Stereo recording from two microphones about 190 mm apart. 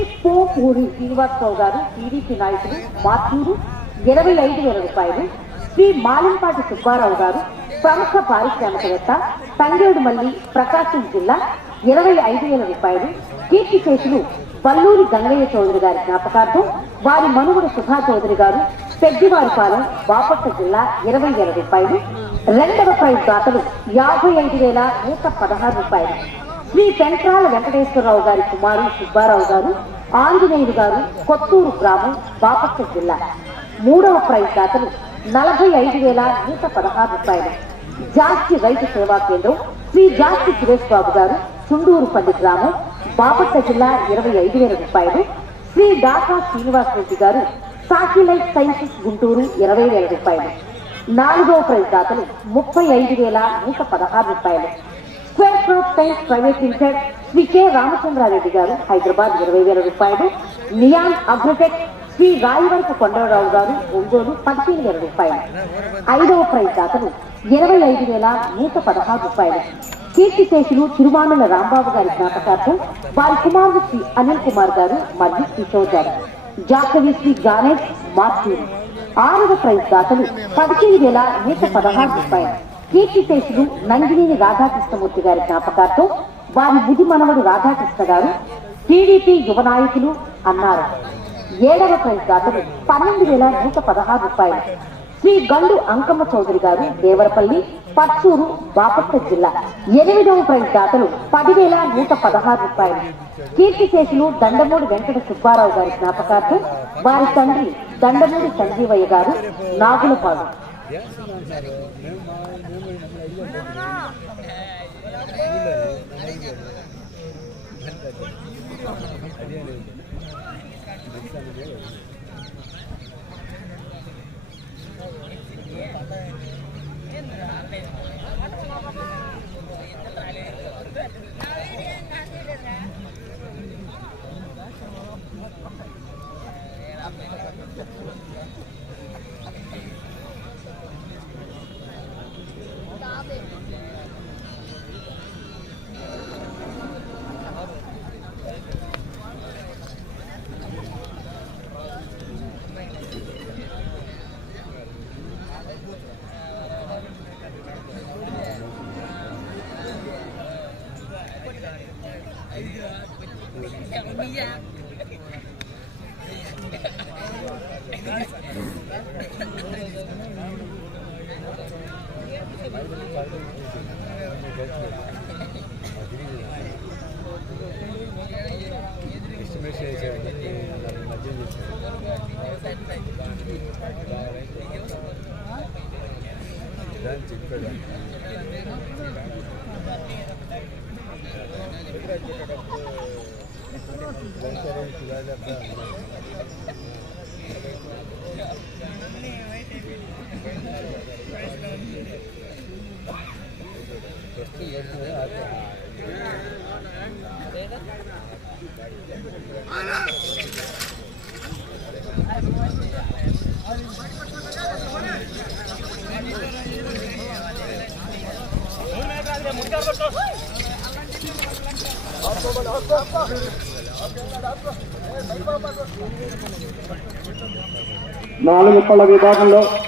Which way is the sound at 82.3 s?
15° left (ahead or behind).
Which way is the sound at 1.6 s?
15° left (ahead or behind).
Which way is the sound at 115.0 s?
60° left (ahead or behind).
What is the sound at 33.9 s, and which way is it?
A woman's voice, 15° left (ahead or behind).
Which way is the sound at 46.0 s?
15° left (ahead or behind).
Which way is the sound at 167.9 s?
60° left (ahead or behind).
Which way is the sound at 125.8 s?
55° left (ahead or behind).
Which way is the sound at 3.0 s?
20° left (ahead or behind).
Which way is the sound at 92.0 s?
15° left (ahead or behind).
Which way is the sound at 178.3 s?
55° left (ahead or behind).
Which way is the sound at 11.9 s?
15° left (ahead or behind).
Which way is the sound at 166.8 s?
60° left (ahead or behind).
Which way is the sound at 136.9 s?
60° left (ahead or behind).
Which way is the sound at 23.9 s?
15° left (ahead or behind).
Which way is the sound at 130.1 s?
65° left (ahead or behind).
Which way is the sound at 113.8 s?
10° left (ahead or behind).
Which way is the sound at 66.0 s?
15° left (ahead or behind).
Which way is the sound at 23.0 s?
15° left (ahead or behind).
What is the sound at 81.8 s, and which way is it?
A woman's voice, 45° left (ahead or behind).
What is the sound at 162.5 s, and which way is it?
Speech, 60° left (ahead or behind).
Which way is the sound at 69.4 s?
20° left (ahead or behind).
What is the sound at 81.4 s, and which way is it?
A woman's voice, 35° left (ahead or behind).